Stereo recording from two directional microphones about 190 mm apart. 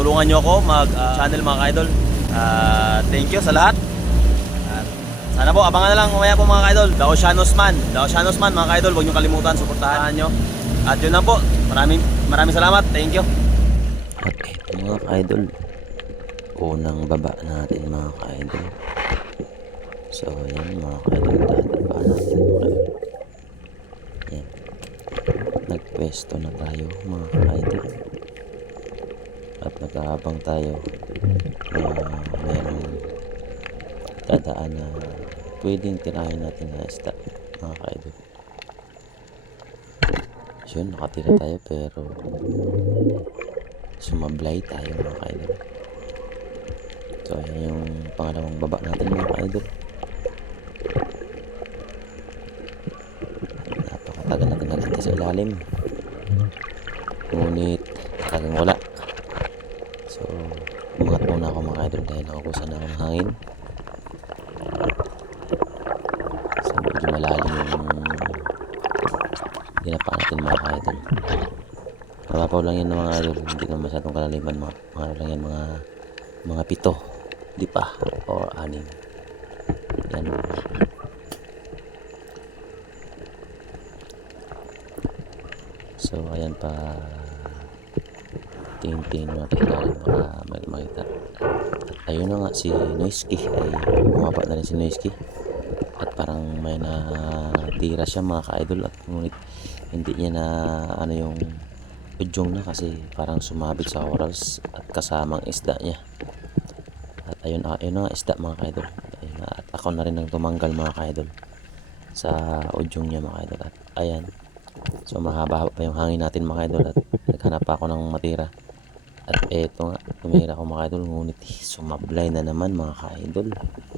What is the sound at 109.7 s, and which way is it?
Speech, 30° right (ahead or behind).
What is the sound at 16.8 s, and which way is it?
Speech, 40° right (ahead or behind).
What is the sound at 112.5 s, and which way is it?
Speech, 15° right (ahead or behind).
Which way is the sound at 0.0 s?
Centre (ahead or behind).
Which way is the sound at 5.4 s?
Centre (ahead or behind).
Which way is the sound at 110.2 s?
10° right (ahead or behind).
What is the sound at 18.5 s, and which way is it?
Speech, 10° right (ahead or behind).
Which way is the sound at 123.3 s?
15° right (ahead or behind).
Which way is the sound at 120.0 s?
20° right (ahead or behind).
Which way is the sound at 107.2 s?
30° right (ahead or behind).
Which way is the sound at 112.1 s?
35° right (ahead or behind).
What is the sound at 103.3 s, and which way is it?
Speech, 30° right (ahead or behind).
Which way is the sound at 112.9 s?
35° right (ahead or behind).